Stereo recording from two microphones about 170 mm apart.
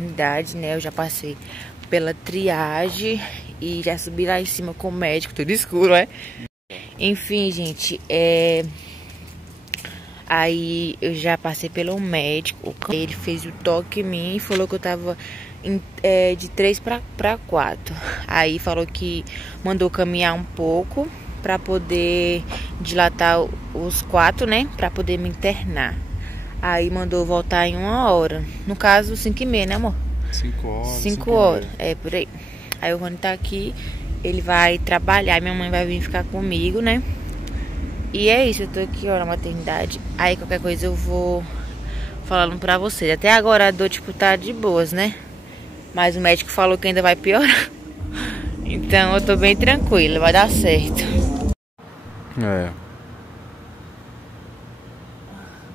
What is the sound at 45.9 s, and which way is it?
Speech, 20° left (ahead or behind).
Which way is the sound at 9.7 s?
15° left (ahead or behind).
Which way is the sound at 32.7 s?
10° left (ahead or behind).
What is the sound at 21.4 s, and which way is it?
Speech, 10° left (ahead or behind).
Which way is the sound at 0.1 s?
10° left (ahead or behind).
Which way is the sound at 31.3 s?
5° left (ahead or behind).